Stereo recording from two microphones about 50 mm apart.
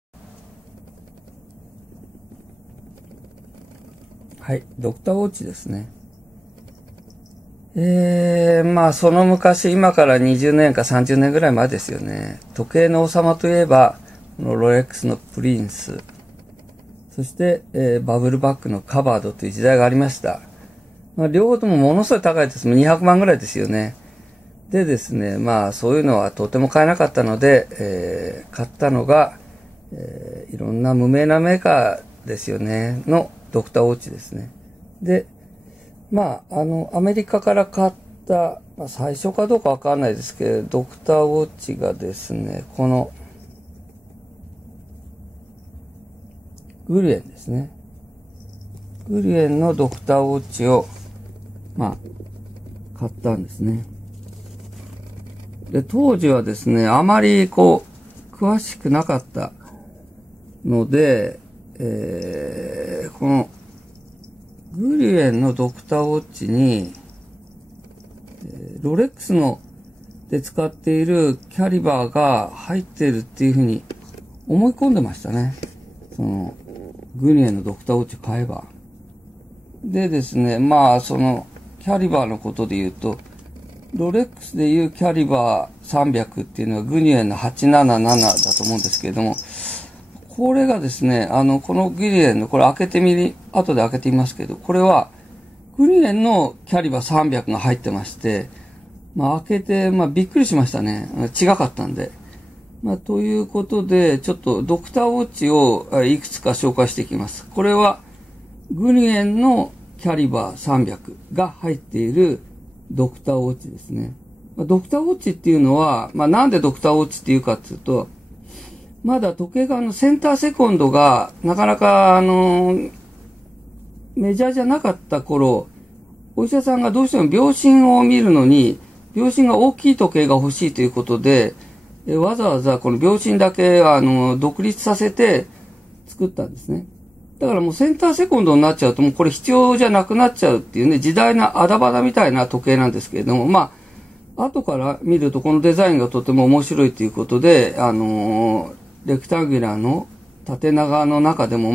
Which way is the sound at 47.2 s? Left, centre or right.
Centre.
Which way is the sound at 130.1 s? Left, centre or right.
Left.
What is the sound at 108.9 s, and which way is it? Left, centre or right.
Speech, left.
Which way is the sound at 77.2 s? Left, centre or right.
Left.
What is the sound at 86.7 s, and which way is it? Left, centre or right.
Speech, centre.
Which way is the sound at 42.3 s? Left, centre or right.
Right.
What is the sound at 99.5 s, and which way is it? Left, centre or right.
Speech, centre.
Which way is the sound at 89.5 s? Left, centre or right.
Left.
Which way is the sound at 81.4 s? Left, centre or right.
Centre.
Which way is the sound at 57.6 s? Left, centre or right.
Left.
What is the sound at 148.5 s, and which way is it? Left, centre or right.
Speech, centre.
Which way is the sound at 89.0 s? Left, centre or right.
Centre.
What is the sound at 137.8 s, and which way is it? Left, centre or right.
Speech, centre.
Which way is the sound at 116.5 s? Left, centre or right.
Left.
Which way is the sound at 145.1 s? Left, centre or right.
Left.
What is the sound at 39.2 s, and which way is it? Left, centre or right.
Speech, left.